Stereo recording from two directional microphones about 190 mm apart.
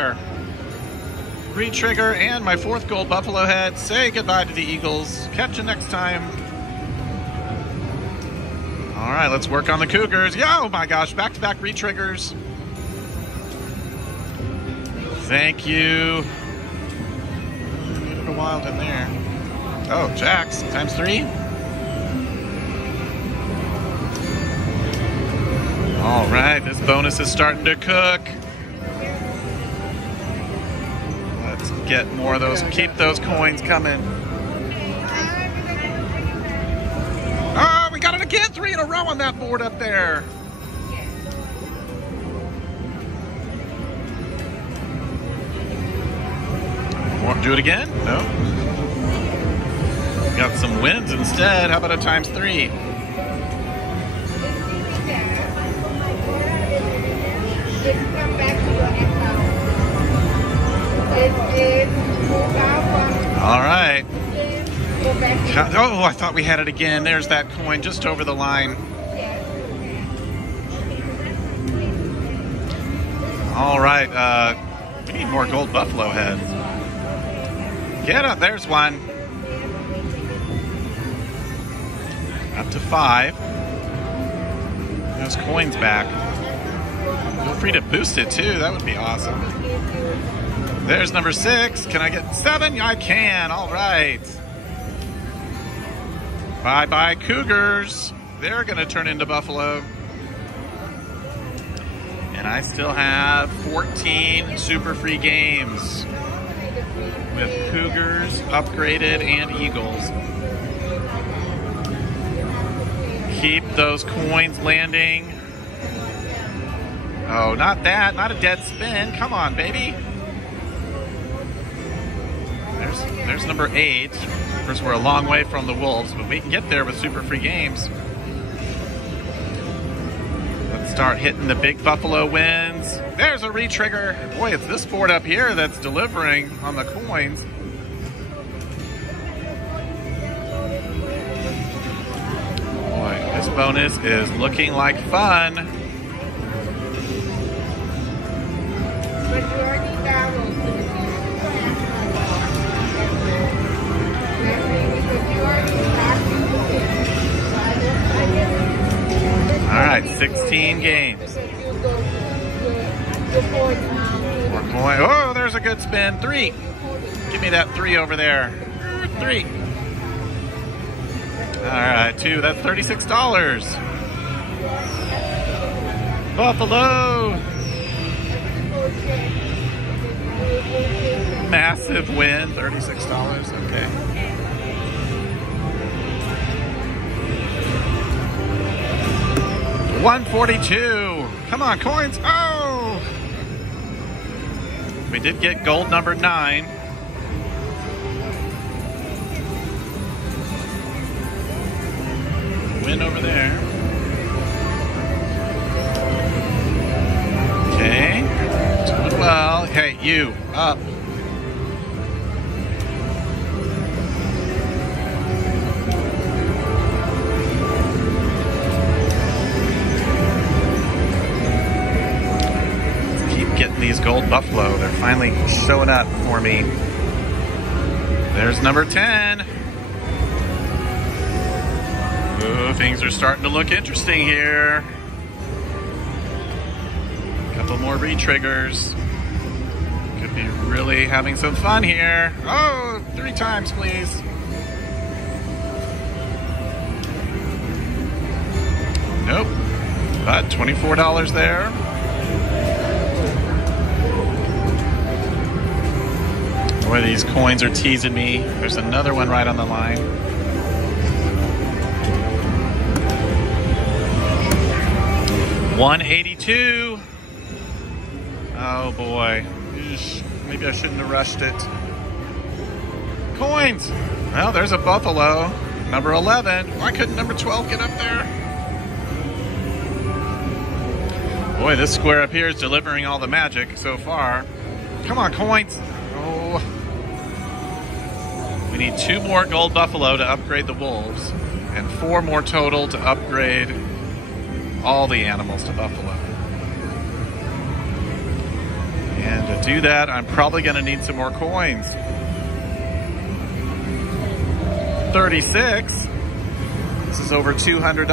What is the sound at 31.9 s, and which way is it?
Speech, centre (ahead or behind).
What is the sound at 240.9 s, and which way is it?
Speech, 5° right (ahead or behind).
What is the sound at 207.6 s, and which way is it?
A man's voice, 5° right (ahead or behind).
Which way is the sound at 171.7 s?
5° right (ahead or behind).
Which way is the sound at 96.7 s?
5° right (ahead or behind).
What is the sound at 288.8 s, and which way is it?
Speech, 5° right (ahead or behind).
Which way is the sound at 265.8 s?
5° right (ahead or behind).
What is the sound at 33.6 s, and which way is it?
Speech, 15° right (ahead or behind).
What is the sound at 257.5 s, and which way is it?
Speech, centre (ahead or behind).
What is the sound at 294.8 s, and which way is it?
Speech, 5° right (ahead or behind).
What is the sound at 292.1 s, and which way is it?
Speech, centre (ahead or behind).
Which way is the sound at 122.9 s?
5° right (ahead or behind).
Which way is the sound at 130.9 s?
5° right (ahead or behind).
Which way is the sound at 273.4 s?
5° right (ahead or behind).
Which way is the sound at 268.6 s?
5° right (ahead or behind).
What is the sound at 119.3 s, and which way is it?
Speech, 5° right (ahead or behind).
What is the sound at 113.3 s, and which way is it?
Speech, 5° right (ahead or behind).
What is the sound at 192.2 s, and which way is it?
Music, 5° right (ahead or behind).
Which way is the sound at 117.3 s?
5° right (ahead or behind).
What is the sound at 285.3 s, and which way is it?
Speech, 5° right (ahead or behind).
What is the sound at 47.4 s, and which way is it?
Speech, centre (ahead or behind).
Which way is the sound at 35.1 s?
40° right (ahead or behind).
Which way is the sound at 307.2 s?
15° right (ahead or behind).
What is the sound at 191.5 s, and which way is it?
Speech, 15° left (ahead or behind).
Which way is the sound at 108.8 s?
5° right (ahead or behind).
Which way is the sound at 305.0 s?
10° right (ahead or behind).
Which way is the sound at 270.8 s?
15° right (ahead or behind).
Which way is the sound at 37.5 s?
Centre (ahead or behind).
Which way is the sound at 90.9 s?
Centre (ahead or behind).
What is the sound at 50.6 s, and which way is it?
Speech, centre (ahead or behind).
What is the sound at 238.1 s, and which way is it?
Speech, 5° right (ahead or behind).